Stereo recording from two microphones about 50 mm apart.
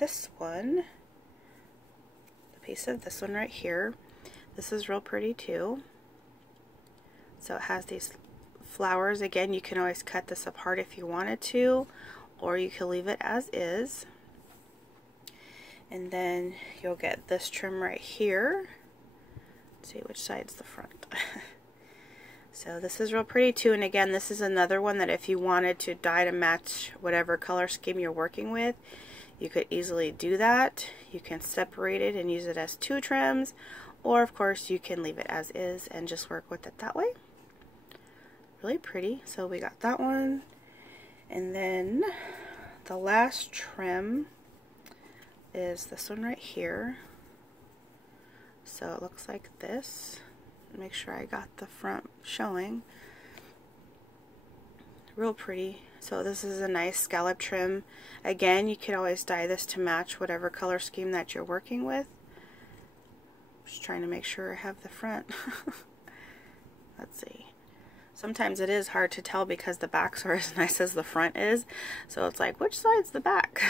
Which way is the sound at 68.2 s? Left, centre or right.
Centre.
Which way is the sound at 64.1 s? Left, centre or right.
Centre.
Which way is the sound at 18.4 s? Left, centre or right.
Centre.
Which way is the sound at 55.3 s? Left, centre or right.
Centre.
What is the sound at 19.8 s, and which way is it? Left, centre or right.
Speech, centre.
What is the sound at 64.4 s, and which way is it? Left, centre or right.
Speech, centre.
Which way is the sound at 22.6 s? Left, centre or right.
Centre.